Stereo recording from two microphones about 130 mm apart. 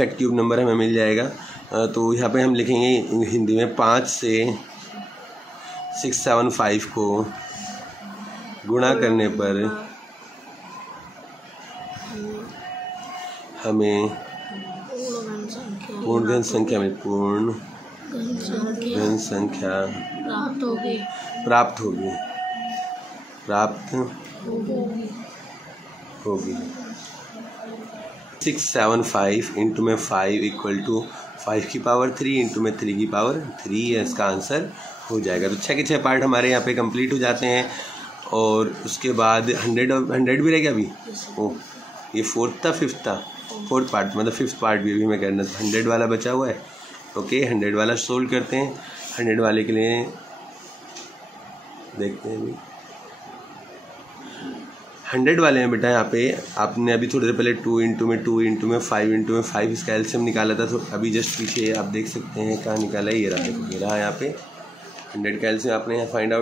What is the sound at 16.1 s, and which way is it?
Speech, centre (ahead or behind).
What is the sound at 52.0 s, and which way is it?
Speech, 25° right (ahead or behind).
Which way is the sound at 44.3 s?
5° right (ahead or behind).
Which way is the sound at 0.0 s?
Centre (ahead or behind).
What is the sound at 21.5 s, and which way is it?
Speech, centre (ahead or behind).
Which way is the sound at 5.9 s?
Centre (ahead or behind).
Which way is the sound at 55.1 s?
10° right (ahead or behind).